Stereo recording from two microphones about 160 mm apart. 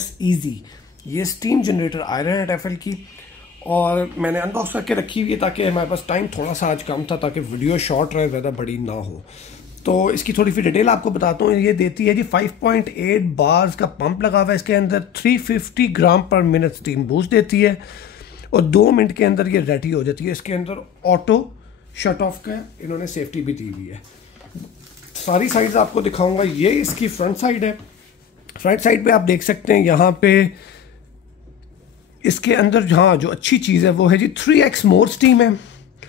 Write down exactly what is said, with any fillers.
Easy, ये steam generator iron है टेफल की, और मैंने अनबॉक्स करके रखी हुई है ताकि हमारे पास टाइम थोड़ा सा आज कम था, ताकि वीडियो शॉर्ट रहे, ज़्यादा बड़ी ना हो। तो इसकी थोड़ी सी डिटेल आपको बताता हूँ। ये देती है जी फाइव पॉइंट एट बार्स का पंप लगा हुआ है इसके अंदर, थ्री फिफ्टी ग्राम पर मिनट स्टीम बूस्ट देती है, और दो मिनट के अंदर ये रेडी हो जाती है। इसके अंदर ऑटो शट ऑफ का इन्होंने सेफ्टी भी दी हुई है। सारी साइड्स आपको दिखाऊंगा। ये इसकी फ्रंट साइड है। फ्रंट साइड पे आप देख सकते हैं यहाँ पे इसके अंदर हाँ जो अच्छी चीज़ है वो है जी थ्री एक्स मोर स्टीम है।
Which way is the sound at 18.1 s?
80° left.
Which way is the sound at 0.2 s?
25° left (ahead or behind).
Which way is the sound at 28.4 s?
60° left (ahead or behind).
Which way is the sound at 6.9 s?
35° left (ahead or behind).